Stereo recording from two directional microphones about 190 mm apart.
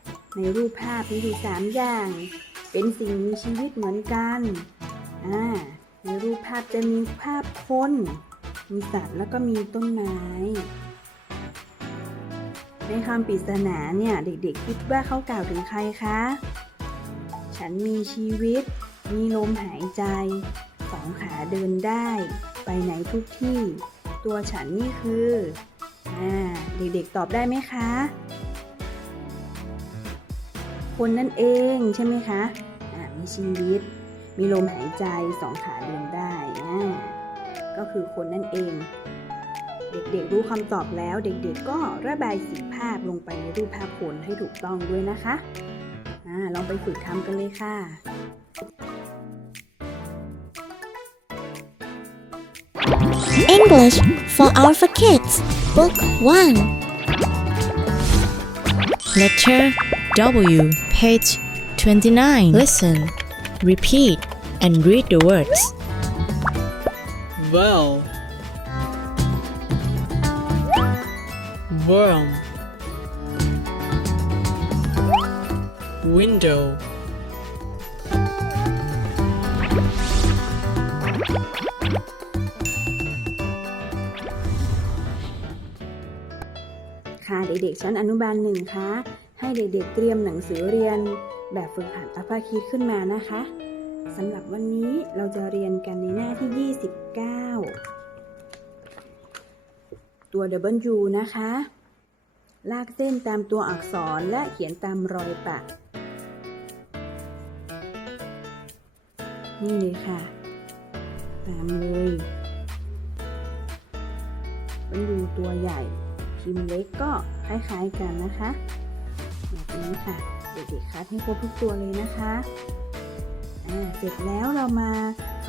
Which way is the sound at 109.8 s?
25° right (ahead or behind).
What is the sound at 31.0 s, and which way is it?
Speech, 10° right (ahead or behind).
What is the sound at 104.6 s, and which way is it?
Speech, 20° right (ahead or behind).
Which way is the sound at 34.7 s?
20° right (ahead or behind).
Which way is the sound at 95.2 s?
35° right (ahead or behind).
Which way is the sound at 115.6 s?
20° right (ahead or behind).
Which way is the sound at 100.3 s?
25° right (ahead or behind).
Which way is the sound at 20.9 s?
Centre (ahead or behind).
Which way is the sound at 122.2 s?
15° right (ahead or behind).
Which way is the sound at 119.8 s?
Centre (ahead or behind).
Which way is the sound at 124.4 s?
20° right (ahead or behind).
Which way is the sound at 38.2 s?
5° right (ahead or behind).